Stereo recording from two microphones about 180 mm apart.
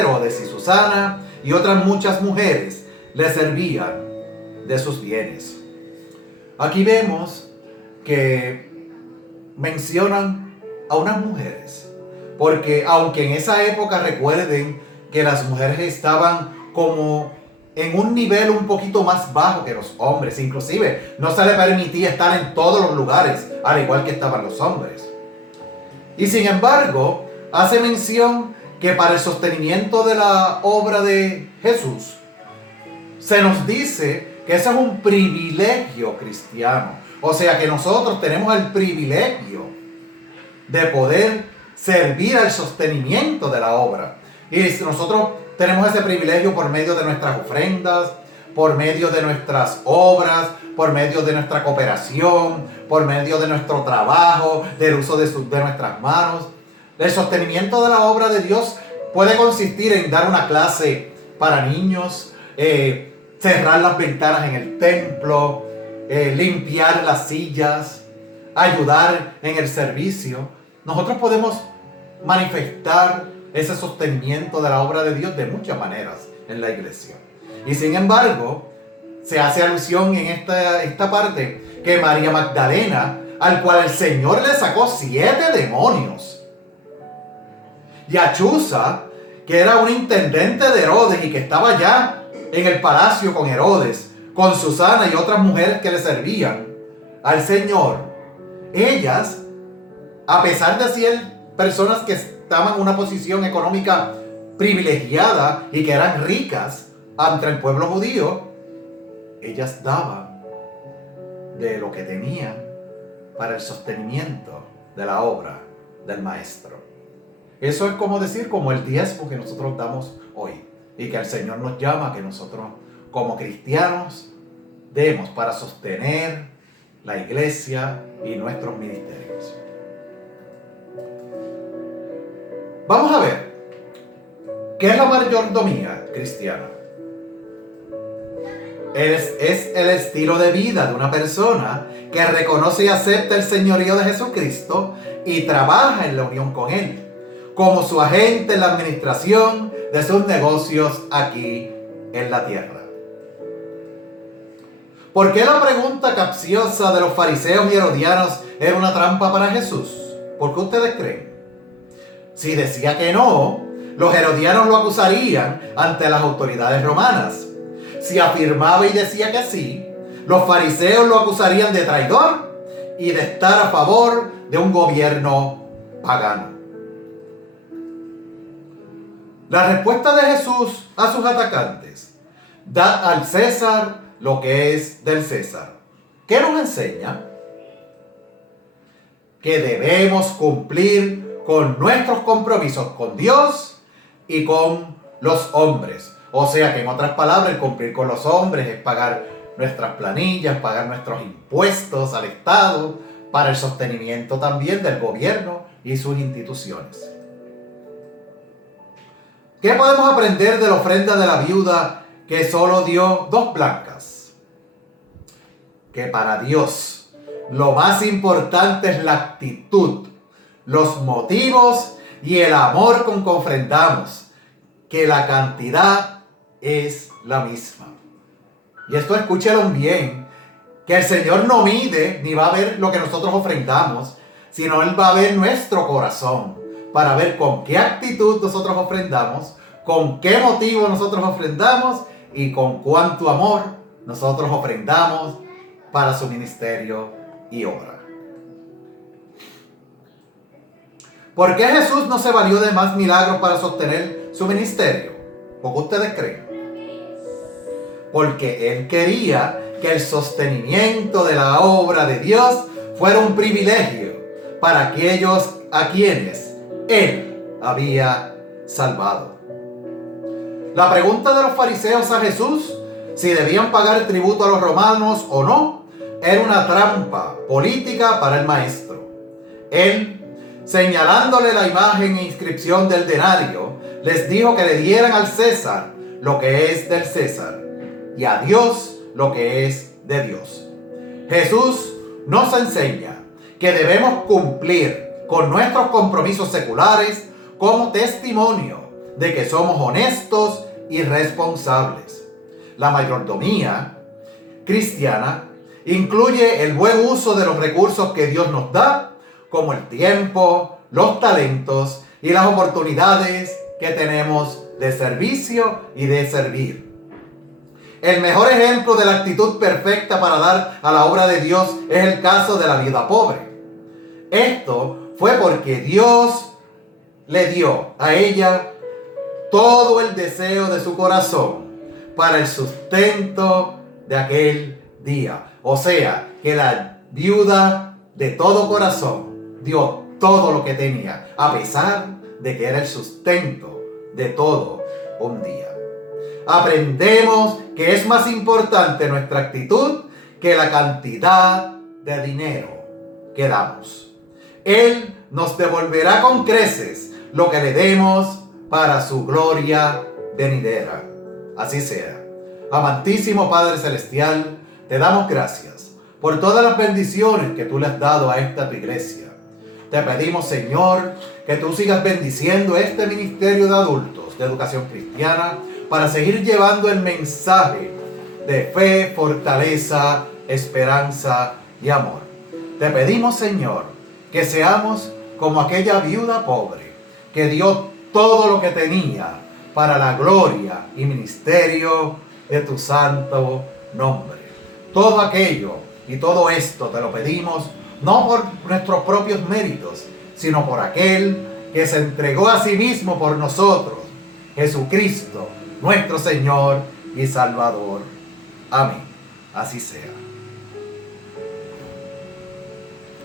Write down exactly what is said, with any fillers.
o de si Susana y otras muchas mujeres le servían de sus bienes. Aquí vemos que mencionan a unas mujeres, porque aunque en esa época recuerden que las mujeres estaban como en un nivel un poquito más bajo que los hombres, inclusive no se les permitía estar en todos los lugares, al igual que estaban los hombres. Y sin embargo, hace mención que para el sostenimiento de la obra de Jesús, se nos dice que eso es un privilegio cristiano. O sea que nosotros tenemos el privilegio de poder servir al sostenimiento de la obra. Y nosotros tenemos ese privilegio por medio de nuestras ofrendas, por medio de nuestras obras, por medio de nuestra cooperación, por medio de nuestro trabajo, del uso de, su, de nuestras manos. El sostenimiento de la obra de Dios puede consistir en dar una clase para niños, eh, cerrar las ventanas en el templo, eh, limpiar las sillas, ayudar en el servicio. Nosotros podemos manifestar ese sostenimiento de la obra de Dios de muchas maneras en la iglesia. Y sin embargo, se hace alusión en esta, esta parte que María Magdalena, al cual el Señor le sacó siete demonios, y a Chuza, que era un intendente de Herodes y que estaba ya en el palacio con Herodes, con Susana y otras mujeres que le servían al Señor, ellas, a pesar de ser personas que estaban en una posición económica privilegiada y que eran ricas ante el pueblo judío, ellas daban de lo que tenían para el sostenimiento de la obra del Maestro. Eso es como decir, como el diezmo que nosotros damos hoy y que el Señor nos llama a que nosotros como cristianos demos para sostener la iglesia y nuestros ministerios. Vamos a ver, ¿qué es la mayordomía cristiana? Es, es el estilo de vida de una persona que reconoce y acepta el señorío de Jesucristo y trabaja en la unión con Él, como su agente en la administración de sus negocios aquí en la tierra. ¿Por qué la pregunta capciosa de los fariseos y herodianos era una trampa para Jesús? ¿Por qué ustedes creen? Si decía que no, los herodianos lo acusarían ante las autoridades romanas. Si afirmaba y decía que sí, los fariseos lo acusarían de traidor y de estar a favor de un gobierno pagano. La respuesta de Jesús a sus atacantes: dad al César lo que es del César. ¿Qué nos enseña? Que debemos cumplir con nuestros compromisos con Dios y con los hombres. O sea que en otras palabras, el cumplir con los hombres es pagar nuestras planillas, pagar nuestros impuestos al Estado para el sostenimiento también del gobierno y sus instituciones. ¿Qué podemos aprender de la ofrenda de la viuda que solo dio dos blancas? que para Dios lo más importante es la actitud, los motivos y el amor con que ofrendamos, que la cantidad es la misma. Y esto escúchelo bien, que el Señor no mide ni va a ver lo que nosotros ofrendamos, sino Él va a ver nuestro corazón para ver con qué actitud nosotros ofrendamos, con qué motivo nosotros ofrendamos y con cuánto amor nosotros ofrendamos para su ministerio y obra. ¿Por qué Jesús no se valió de más milagros para sostener su ministerio? ¿Por qué ustedes creen? Porque Él quería que el sostenimiento de la obra de Dios fuera un privilegio para aquellos a quienes Él había salvado. La pregunta de los fariseos a Jesús, si debían pagar el tributo a los romanos o no, era una trampa política para el maestro. Él, señalándole la imagen e inscripción del denario, les dijo que le dieran al César lo que es del César y a Dios lo que es de Dios. Jesús nos enseña que debemos cumplir con nuestros compromisos seculares como testimonio de que somos honestos y responsables. La mayordomía cristiana incluye el buen uso de los recursos que Dios nos da, como el tiempo, los talentos y las oportunidades que tenemos de servicio y de servir. El mejor ejemplo de la actitud perfecta para dar a la obra de Dios es el caso de la viuda pobre. Esto fue porque Dios le dio a ella todo el deseo de su corazón para el sustento de aquel día. O sea, que la viuda de todo corazón dio todo lo que tenía, a pesar de que era el sustento de todo un día. Aprendemos que es más importante nuestra actitud que la cantidad de dinero que damos. Él nos devolverá con creces lo que le demos para su gloria venidera. Así sea. Amantísimo Padre Celestial, te damos gracias por todas las bendiciones que tú le has dado a esta tu iglesia. Te pedimos, Señor, que tú sigas bendiciendo este ministerio de adultos de educación cristiana para seguir llevando el mensaje de fe, fortaleza, esperanza y amor. Te pedimos, Señor, que seamos como aquella viuda pobre que dio todo lo que tenía para la gloria y ministerio de tu santo nombre. Todo aquello y todo esto te lo pedimos no por nuestros propios méritos, sino por aquel que se entregó a sí mismo por nosotros, Jesucristo, nuestro Señor y Salvador. Amén. Así sea.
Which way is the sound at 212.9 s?
20° right (ahead or behind).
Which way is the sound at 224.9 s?
25° right (ahead or behind).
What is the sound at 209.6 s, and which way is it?
A man's voice, 25° right (ahead or behind).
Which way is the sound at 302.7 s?
25° right (ahead or behind).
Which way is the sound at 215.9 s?
20° right (ahead or behind).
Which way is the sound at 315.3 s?
20° right (ahead or behind).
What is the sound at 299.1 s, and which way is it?
Speech, 25° right (ahead or behind).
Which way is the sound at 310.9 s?
25° right (ahead or behind).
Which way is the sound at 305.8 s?
25° right (ahead or behind).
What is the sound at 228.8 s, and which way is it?
A man's voice, 20° right (ahead or behind).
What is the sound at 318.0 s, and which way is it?
Speech, 25° right (ahead or behind).